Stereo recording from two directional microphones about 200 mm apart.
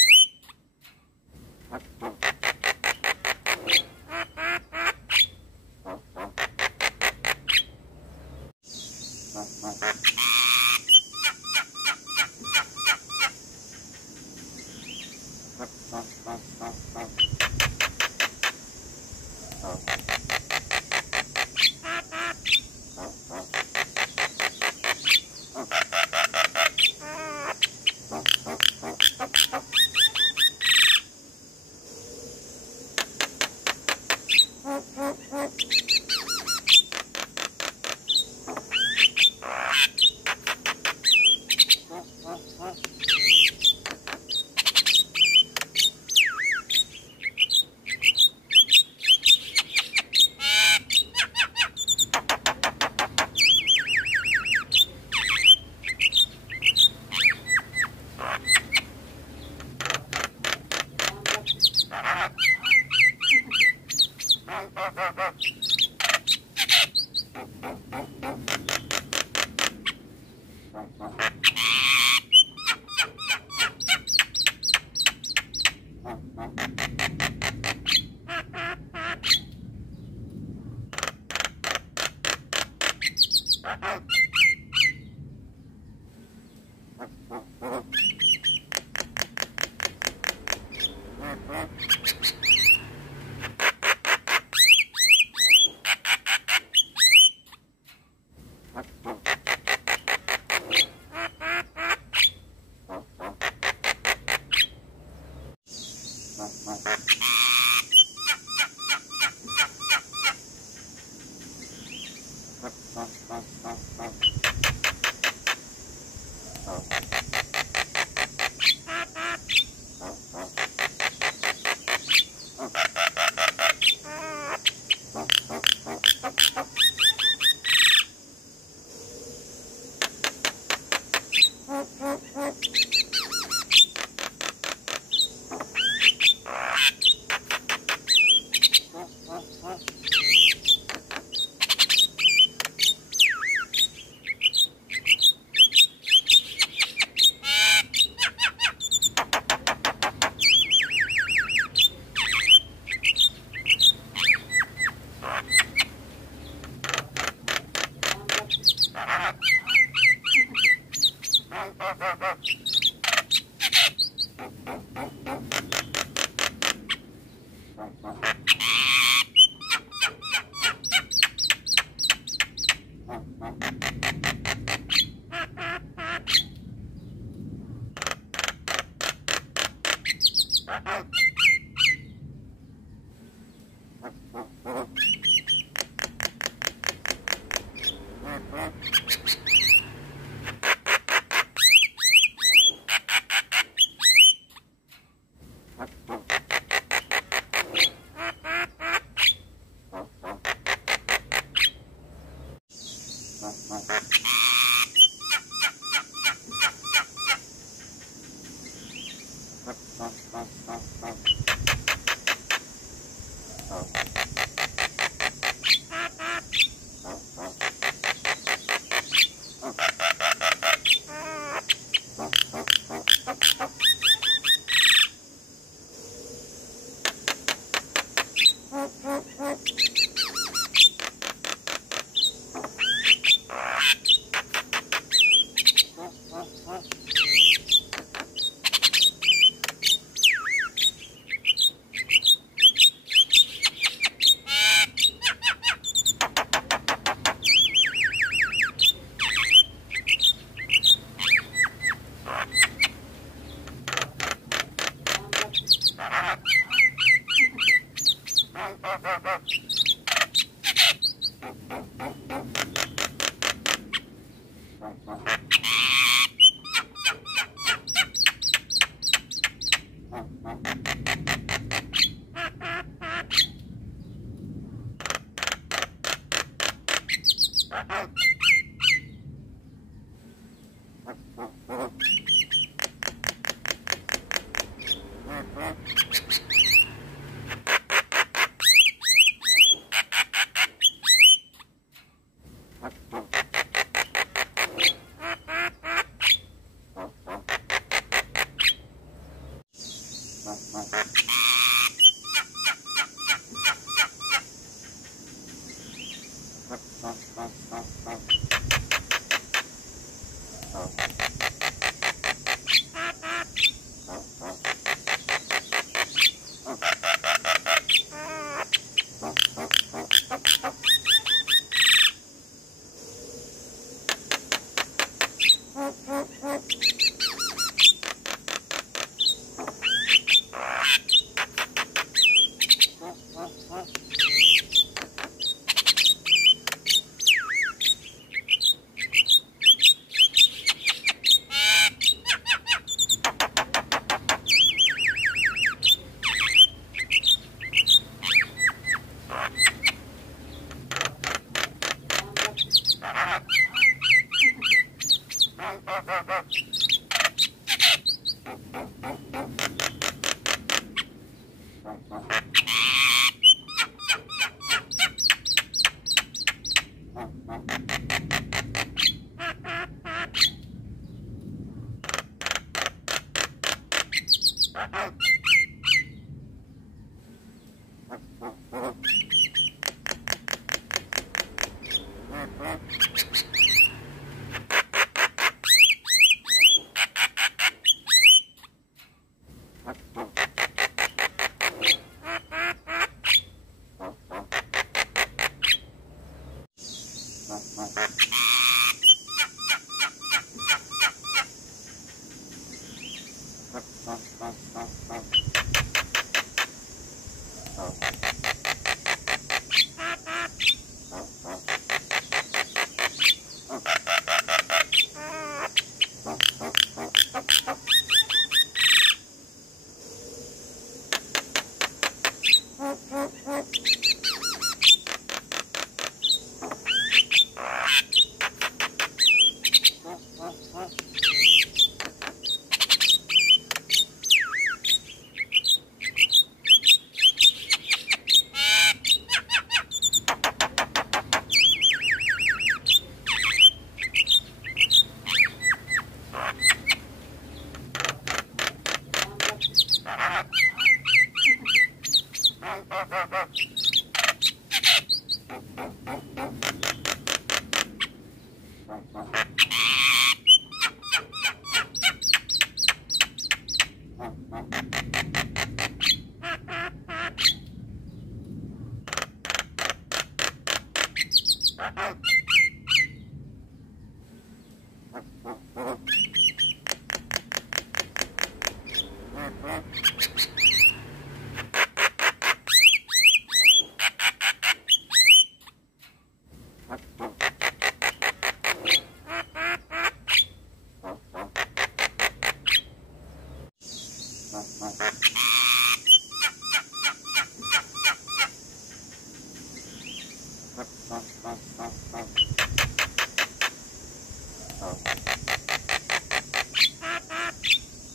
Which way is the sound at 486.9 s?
5° right (ahead or behind).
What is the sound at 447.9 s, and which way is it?
Mechanisms, 5° right (ahead or behind).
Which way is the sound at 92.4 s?
15° right (ahead or behind).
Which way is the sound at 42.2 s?
Centre (ahead or behind).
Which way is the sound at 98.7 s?
5° right (ahead or behind).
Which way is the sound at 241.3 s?
5° right (ahead or behind).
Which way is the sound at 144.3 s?
5° right (ahead or behind).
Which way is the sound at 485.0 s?
10° right (ahead or behind).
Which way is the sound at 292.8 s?
5° right (ahead or behind).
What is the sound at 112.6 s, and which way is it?
Frog, 5° right (ahead or behind).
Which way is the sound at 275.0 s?
5° right (ahead or behind).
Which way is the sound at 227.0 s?
Centre (ahead or behind).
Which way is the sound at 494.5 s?
15° right (ahead or behind).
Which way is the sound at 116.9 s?
Centre (ahead or behind).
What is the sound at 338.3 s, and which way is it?
Bird, 5° right (ahead or behind).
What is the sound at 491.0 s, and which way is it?
Squawk, 5° right (ahead or behind).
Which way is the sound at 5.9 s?
5° right (ahead or behind).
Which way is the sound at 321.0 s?
5° right (ahead or behind).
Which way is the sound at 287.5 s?
10° right (ahead or behind).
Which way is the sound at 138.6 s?
5° right (ahead or behind).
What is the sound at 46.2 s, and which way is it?
Bird, 5° left (ahead or behind).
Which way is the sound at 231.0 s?
5° right (ahead or behind).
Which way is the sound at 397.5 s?
15° right (ahead or behind).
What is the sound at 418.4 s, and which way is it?
Squawk, 5° right (ahead or behind).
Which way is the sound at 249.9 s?
5° right (ahead or behind).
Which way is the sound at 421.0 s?
Centre (ahead or behind).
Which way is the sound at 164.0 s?
Centre (ahead or behind).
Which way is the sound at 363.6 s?
5° right (ahead or behind).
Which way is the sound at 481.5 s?
10° right (ahead or behind).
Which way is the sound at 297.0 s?
5° right (ahead or behind).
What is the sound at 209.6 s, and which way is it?
Frog, centre (ahead or behind).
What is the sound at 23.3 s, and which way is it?
Bird, 5° right (ahead or behind).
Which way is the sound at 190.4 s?
10° right (ahead or behind).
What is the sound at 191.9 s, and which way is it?
Squawk, 10° right (ahead or behind).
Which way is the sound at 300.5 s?
15° right (ahead or behind).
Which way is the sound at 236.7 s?
Centre (ahead or behind).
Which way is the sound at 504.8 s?
Centre (ahead or behind).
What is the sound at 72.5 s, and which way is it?
Bird, 5° right (ahead or behind).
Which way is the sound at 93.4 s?
10° right (ahead or behind).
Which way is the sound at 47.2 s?
5° right (ahead or behind).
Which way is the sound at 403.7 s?
5° right (ahead or behind).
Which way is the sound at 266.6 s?
5° right (ahead or behind).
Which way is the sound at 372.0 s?
5° right (ahead or behind).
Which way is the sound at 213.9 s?
Centre (ahead or behind).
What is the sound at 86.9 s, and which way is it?
Bird, 15° right (ahead or behind).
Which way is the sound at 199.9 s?
5° right (ahead or behind).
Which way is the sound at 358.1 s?
Centre (ahead or behind).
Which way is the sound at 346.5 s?
5° right (ahead or behind).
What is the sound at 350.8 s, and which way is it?
Mechanisms, 5° right (ahead or behind).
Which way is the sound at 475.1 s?
15° right (ahead or behind).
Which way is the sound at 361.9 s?
Centre (ahead or behind).